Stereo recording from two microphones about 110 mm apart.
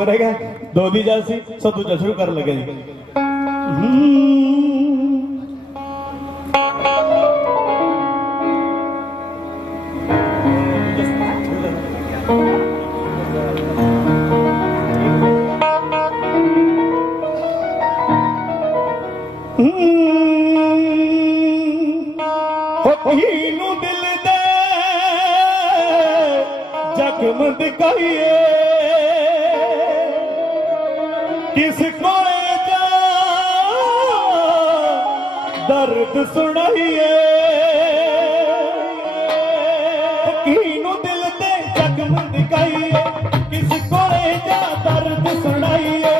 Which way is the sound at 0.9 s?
10° right (ahead or behind).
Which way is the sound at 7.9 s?
55° right (ahead or behind).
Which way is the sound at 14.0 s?
40° left (ahead or behind).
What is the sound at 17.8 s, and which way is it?
Music, 40° left (ahead or behind).